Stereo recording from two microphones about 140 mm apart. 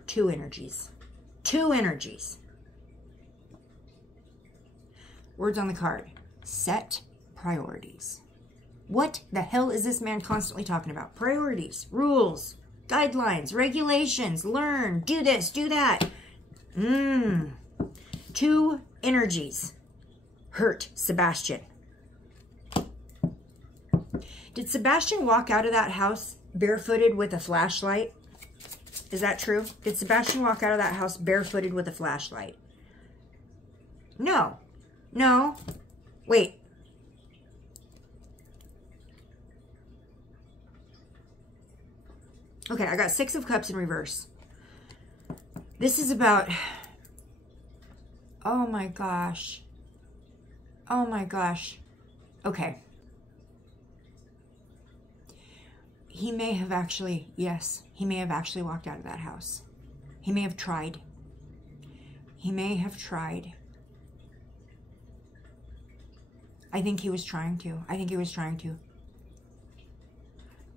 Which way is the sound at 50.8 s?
10° right (ahead or behind).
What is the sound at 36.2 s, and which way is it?
Speech, 5° right (ahead or behind).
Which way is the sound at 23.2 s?
50° left (ahead or behind).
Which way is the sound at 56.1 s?
5° right (ahead or behind).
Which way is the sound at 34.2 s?
5° right (ahead or behind).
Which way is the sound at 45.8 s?
5° right (ahead or behind).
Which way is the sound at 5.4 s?
5° right (ahead or behind).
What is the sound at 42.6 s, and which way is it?
Speech, centre (ahead or behind).